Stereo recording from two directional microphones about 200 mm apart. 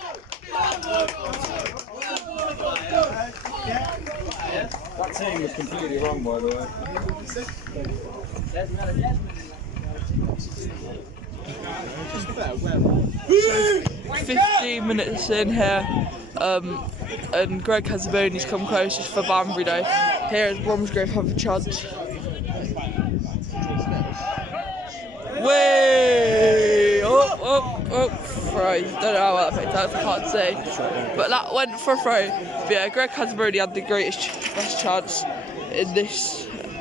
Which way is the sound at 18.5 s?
5° right (ahead or behind).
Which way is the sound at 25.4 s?
Centre (ahead or behind).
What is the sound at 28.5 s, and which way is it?
A man's voice, centre (ahead or behind).